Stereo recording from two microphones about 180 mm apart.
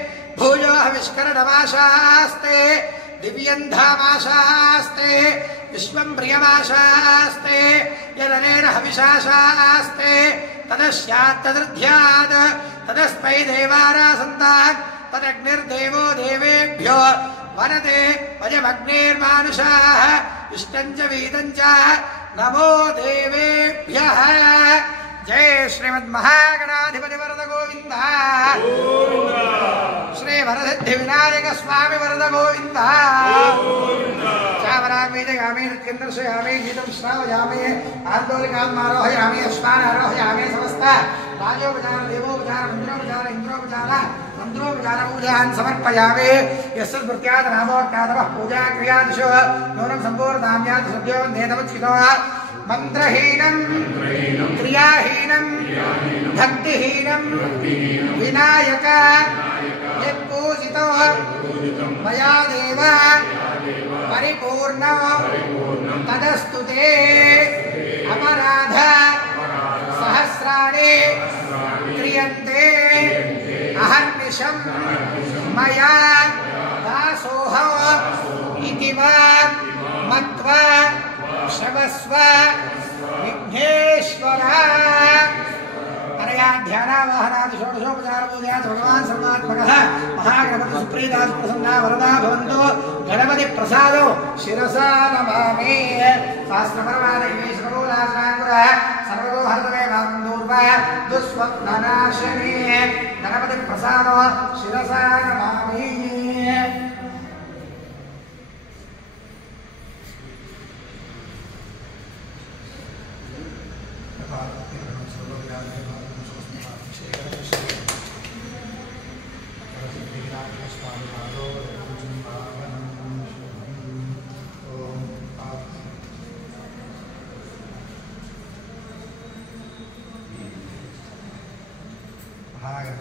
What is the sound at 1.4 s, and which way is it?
Speech, 25° left (ahead or behind).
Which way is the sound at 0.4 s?
25° left (ahead or behind).